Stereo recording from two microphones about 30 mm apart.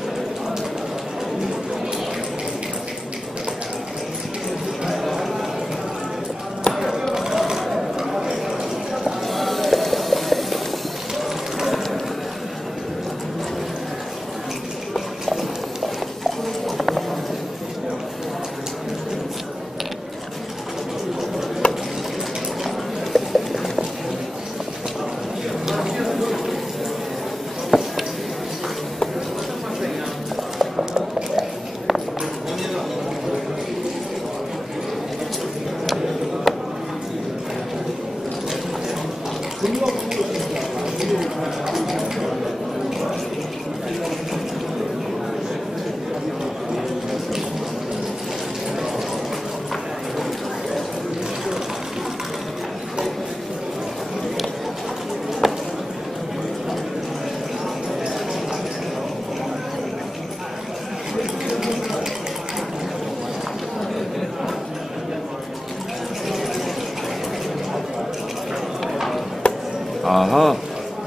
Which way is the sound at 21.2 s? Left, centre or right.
Centre.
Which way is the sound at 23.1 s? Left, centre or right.
Centre.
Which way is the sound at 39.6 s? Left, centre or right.
Centre.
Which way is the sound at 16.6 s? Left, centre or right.
Centre.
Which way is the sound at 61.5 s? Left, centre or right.
Centre.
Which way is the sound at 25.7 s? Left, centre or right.
Centre.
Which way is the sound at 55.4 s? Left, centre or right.
Centre.